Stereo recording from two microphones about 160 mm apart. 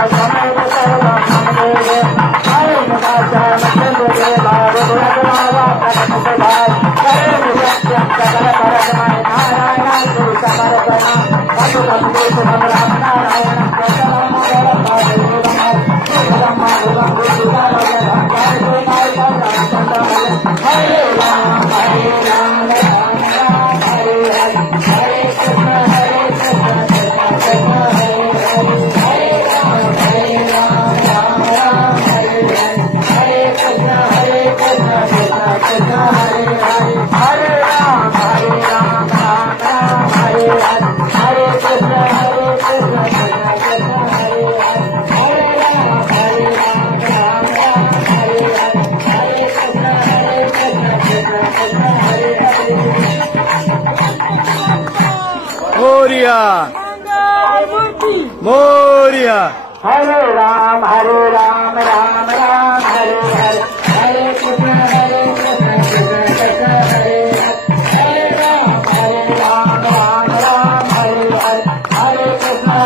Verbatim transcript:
Moriya Hare Ram Hare Ram Ram Ram Hare Hare Hare Krishna Hare Krishna Krishna Krishna Hare Hare Ram Hare Ram Ram Ram Hare Hare Hare Krishna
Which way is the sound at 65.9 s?
80° right.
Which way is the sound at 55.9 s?
Centre (ahead or behind).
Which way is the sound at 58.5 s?
Centre (ahead or behind).